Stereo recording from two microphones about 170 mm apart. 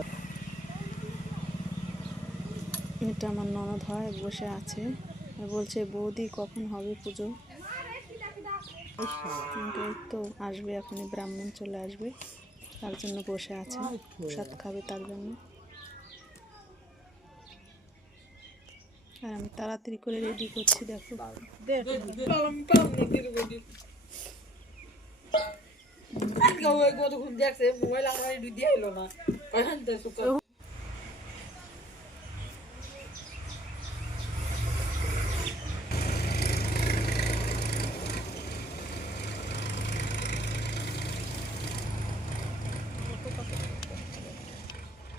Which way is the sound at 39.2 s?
90° left.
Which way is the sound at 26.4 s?
80° left.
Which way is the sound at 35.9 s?
65° left (ahead or behind).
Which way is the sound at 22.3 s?
80° left.